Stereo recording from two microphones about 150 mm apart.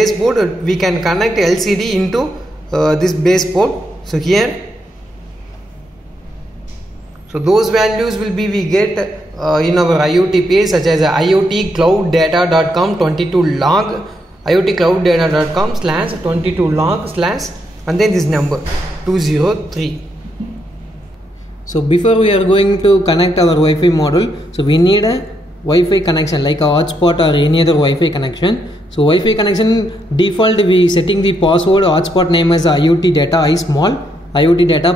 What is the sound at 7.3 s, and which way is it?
A man's voice, centre (ahead or behind).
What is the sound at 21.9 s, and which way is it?
A man's voice, 35° left (ahead or behind).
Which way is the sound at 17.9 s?
Centre (ahead or behind).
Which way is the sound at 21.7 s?
50° left (ahead or behind).